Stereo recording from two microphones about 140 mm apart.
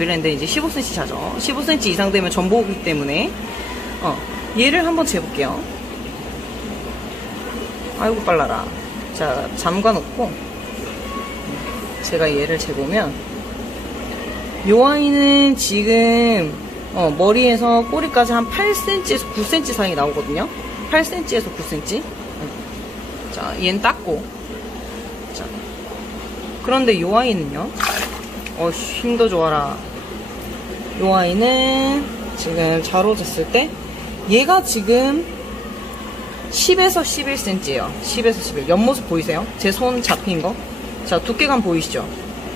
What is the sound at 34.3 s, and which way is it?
Speech, 40° right (ahead or behind).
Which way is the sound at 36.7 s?
30° right (ahead or behind).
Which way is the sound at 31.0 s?
35° right (ahead or behind).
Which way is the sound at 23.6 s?
5° right (ahead or behind).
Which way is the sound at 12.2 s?
20° right (ahead or behind).